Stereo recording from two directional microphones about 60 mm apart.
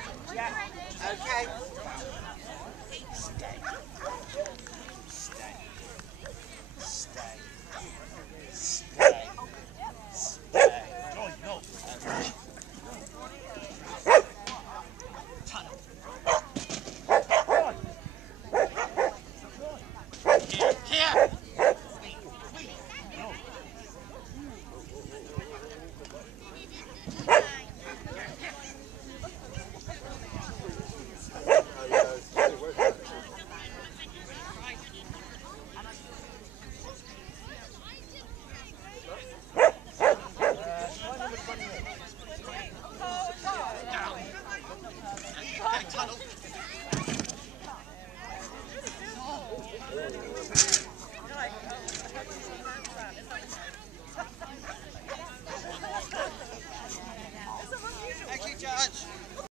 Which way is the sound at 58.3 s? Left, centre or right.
Centre.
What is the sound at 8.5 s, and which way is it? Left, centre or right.
Dog, left.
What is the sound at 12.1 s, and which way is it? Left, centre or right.
Dog, left.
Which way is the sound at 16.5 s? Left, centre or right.
Centre.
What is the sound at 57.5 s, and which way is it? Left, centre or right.
Hubbub, left.